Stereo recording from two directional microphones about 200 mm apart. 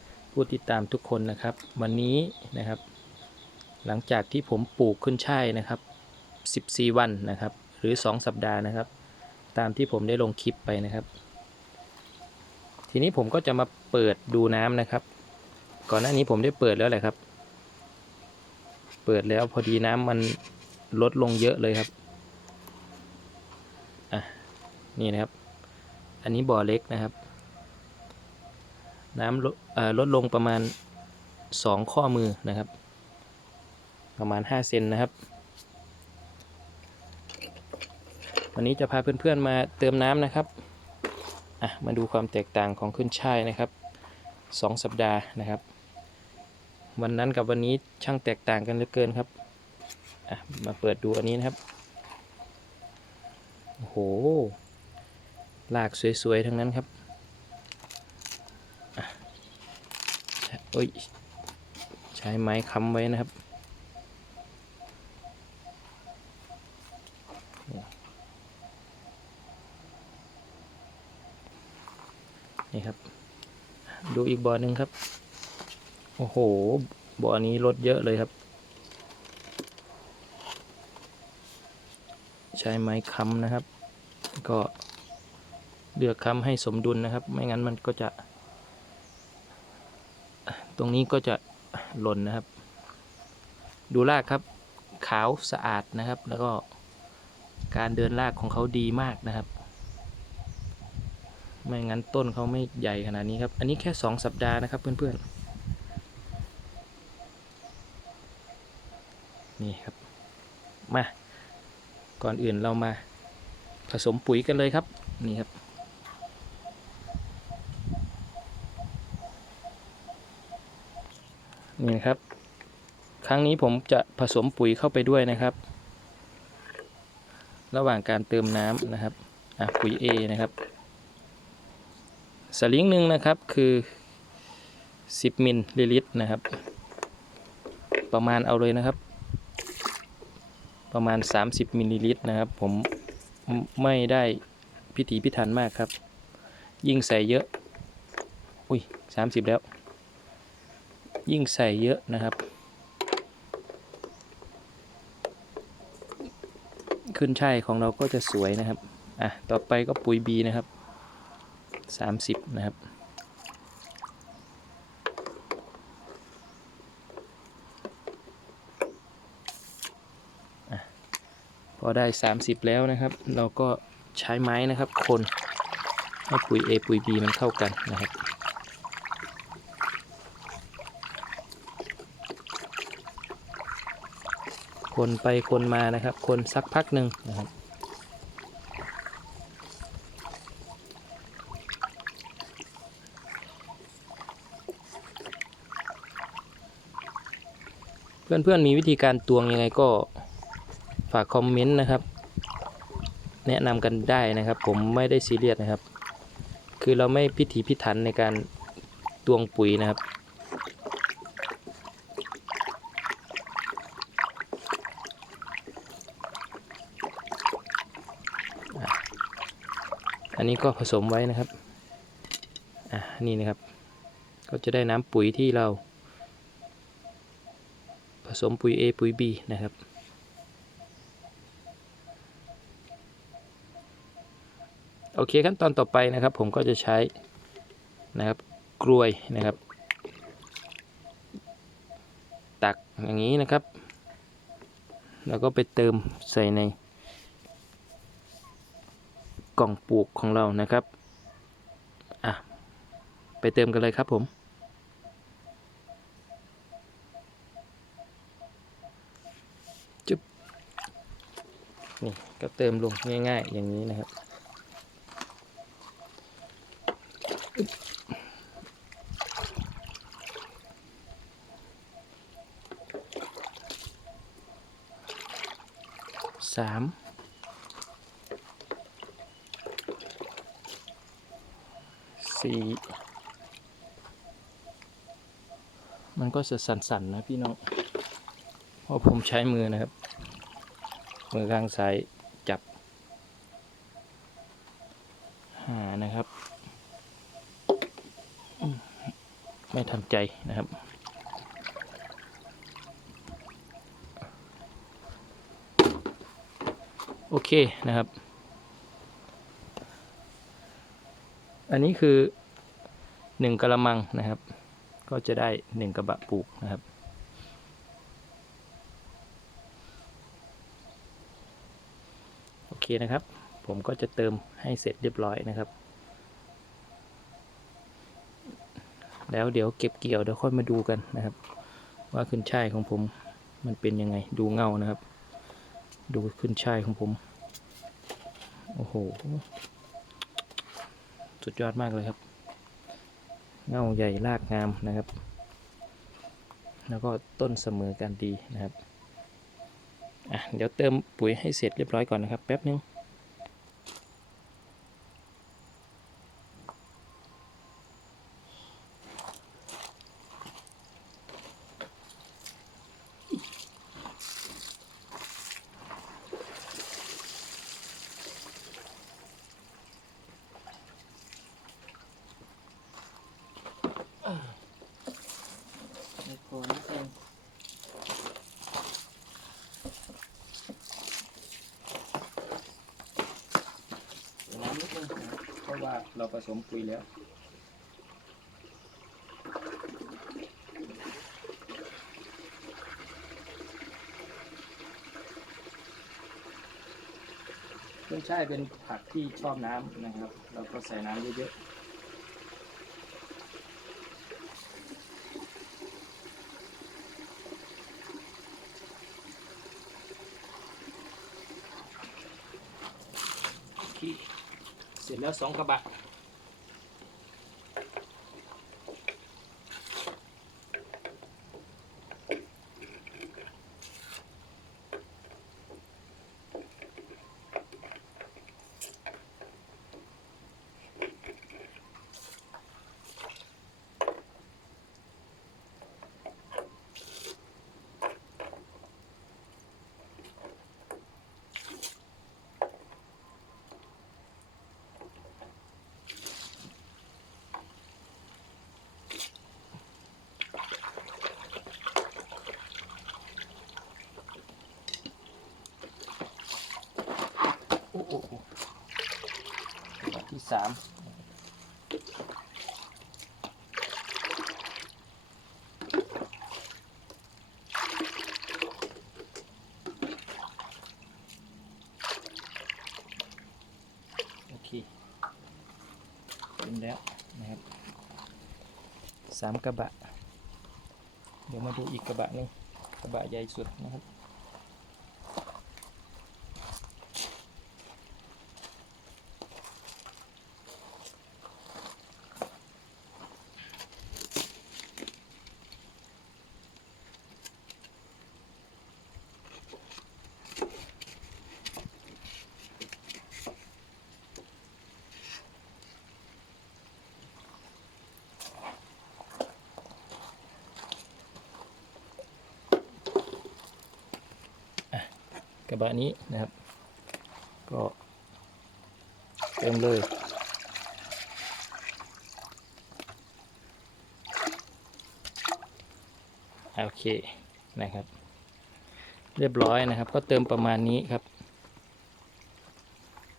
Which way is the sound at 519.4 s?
15° left (ahead or behind).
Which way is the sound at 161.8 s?
5° left (ahead or behind).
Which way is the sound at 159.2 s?
Centre (ahead or behind).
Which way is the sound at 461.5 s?
30° right (ahead or behind).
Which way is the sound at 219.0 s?
5° left (ahead or behind).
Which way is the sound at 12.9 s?
10° left (ahead or behind).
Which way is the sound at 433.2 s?
30° right (ahead or behind).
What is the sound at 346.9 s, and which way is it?
Speech, 10° left (ahead or behind).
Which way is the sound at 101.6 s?
5° left (ahead or behind).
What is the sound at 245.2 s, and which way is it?
Speech, centre (ahead or behind).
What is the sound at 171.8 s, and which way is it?
Speech, 15° left (ahead or behind).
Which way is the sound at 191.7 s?
10° right (ahead or behind).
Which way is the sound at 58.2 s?
10° left (ahead or behind).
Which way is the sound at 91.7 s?
10° left (ahead or behind).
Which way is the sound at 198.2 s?
Centre (ahead or behind).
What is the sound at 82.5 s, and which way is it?
Speech, 10° right (ahead or behind).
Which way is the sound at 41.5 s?
10° right (ahead or behind).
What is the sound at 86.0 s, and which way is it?
Speech, 5° right (ahead or behind).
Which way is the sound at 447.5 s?
40° right (ahead or behind).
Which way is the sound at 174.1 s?
Centre (ahead or behind).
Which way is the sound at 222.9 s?
5° left (ahead or behind).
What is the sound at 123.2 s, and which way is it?
Speech, 5° left (ahead or behind).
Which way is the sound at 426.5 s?
40° right (ahead or behind).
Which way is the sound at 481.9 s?
40° right (ahead or behind).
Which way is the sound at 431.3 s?
40° right (ahead or behind).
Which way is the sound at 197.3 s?
15° right (ahead or behind).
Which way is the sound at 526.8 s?
5° left (ahead or behind).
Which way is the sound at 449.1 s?
30° right (ahead or behind).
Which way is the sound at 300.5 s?
Centre (ahead or behind).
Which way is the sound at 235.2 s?
5° left (ahead or behind).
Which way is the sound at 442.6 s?
45° right (ahead or behind).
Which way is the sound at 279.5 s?
30° left (ahead or behind).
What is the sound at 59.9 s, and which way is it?
Crumpling, 10° left (ahead or behind).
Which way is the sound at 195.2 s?
5° right (ahead or behind).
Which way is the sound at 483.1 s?
30° right (ahead or behind).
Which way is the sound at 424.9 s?
40° right (ahead or behind).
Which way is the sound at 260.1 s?
5° left (ahead or behind).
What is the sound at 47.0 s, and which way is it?
Speech, centre (ahead or behind).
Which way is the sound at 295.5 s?
30° left (ahead or behind).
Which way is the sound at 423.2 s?
40° right (ahead or behind).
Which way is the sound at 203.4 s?
5° left (ahead or behind).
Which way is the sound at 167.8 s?
25° left (ahead or behind).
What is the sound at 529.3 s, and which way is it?
Speech, 10° left (ahead or behind).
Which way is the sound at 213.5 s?
5° right (ahead or behind).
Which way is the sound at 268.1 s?
40° left (ahead or behind).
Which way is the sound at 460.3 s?
20° right (ahead or behind).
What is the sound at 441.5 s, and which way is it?
Water, 30° right (ahead or behind).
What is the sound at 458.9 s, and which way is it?
Trickle, centre (ahead or behind).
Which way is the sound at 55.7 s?
Centre (ahead or behind).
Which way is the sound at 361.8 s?
25° right (ahead or behind).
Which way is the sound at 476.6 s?
35° right (ahead or behind).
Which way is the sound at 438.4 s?
40° right (ahead or behind).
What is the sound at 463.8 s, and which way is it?
Water, 5° left (ahead or behind).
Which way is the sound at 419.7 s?
30° right (ahead or behind).